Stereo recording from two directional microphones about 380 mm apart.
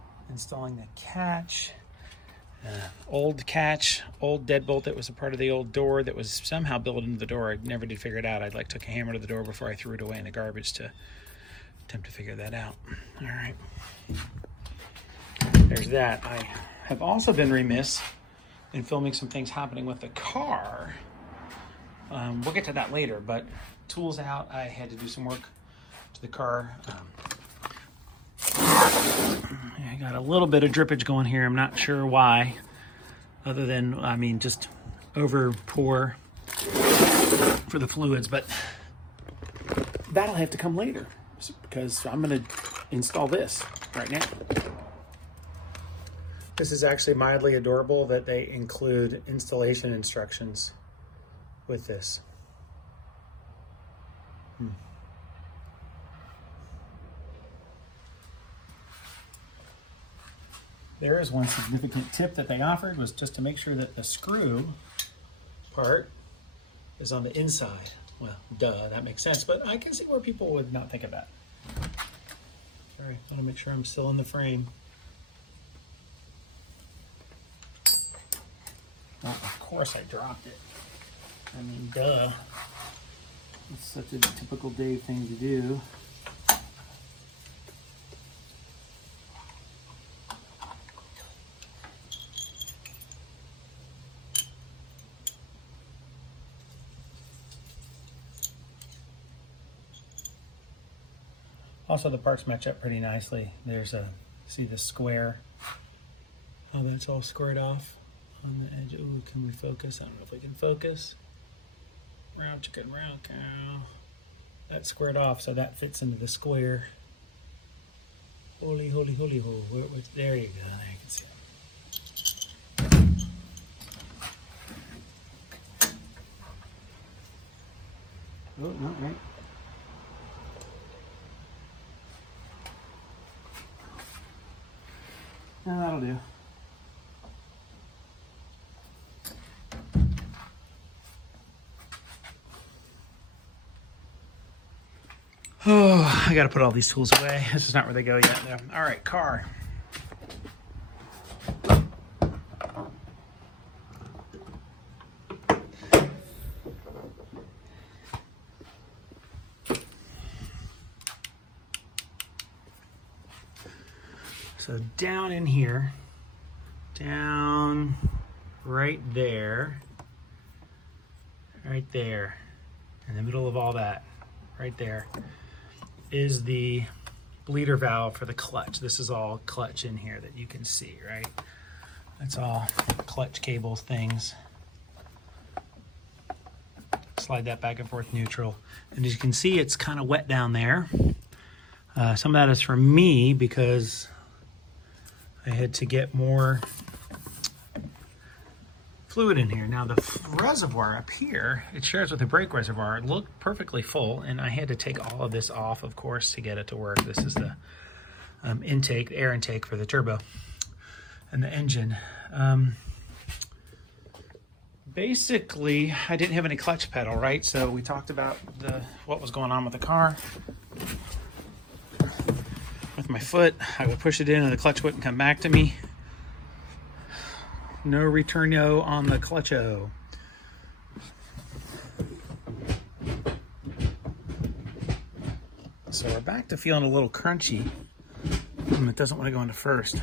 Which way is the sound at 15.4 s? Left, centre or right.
Centre.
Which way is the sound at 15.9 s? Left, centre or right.
Centre.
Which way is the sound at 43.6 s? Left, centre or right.
Centre.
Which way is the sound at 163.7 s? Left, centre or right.
Centre.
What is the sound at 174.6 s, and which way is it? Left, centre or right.
Speech, centre.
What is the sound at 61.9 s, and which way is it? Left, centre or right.
Speech, centre.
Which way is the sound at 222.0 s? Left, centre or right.
Centre.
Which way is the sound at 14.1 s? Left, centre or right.
Left.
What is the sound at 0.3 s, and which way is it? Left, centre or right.
Speech, centre.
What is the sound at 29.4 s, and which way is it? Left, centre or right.
Speech, centre.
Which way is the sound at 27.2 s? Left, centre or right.
Centre.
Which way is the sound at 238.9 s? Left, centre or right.
Centre.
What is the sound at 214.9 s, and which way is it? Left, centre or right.
Speech, centre.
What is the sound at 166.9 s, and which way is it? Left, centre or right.
Speech, centre.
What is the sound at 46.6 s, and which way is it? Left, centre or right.
Speech, centre.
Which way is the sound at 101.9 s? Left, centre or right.
Centre.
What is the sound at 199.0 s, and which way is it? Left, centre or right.
Speech, centre.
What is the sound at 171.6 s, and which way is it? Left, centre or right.
Speech, centre.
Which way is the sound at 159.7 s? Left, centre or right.
Centre.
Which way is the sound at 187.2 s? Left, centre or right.
Centre.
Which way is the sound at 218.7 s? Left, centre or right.
Centre.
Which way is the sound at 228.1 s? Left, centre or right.
Centre.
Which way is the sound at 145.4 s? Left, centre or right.
Centre.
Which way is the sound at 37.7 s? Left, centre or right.
Centre.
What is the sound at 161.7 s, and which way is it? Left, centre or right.
Creak, centre.